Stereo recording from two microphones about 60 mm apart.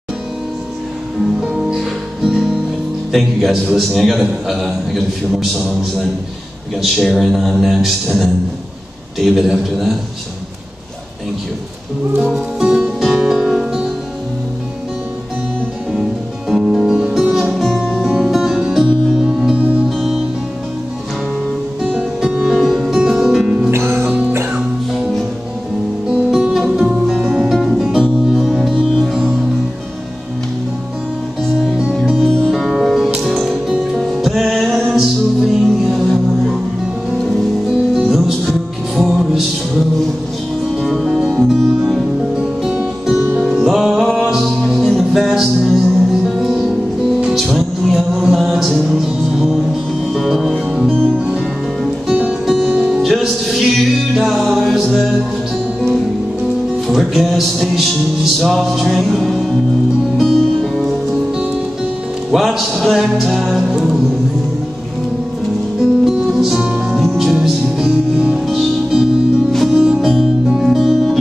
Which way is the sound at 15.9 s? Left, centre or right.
Centre.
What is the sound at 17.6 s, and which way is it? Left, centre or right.
Music, centre.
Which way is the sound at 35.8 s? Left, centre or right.
Centre.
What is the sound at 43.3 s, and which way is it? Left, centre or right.
Music, centre.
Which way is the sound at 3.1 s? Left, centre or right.
Centre.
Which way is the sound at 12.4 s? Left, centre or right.
Centre.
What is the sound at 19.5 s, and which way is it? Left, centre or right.
Music, right.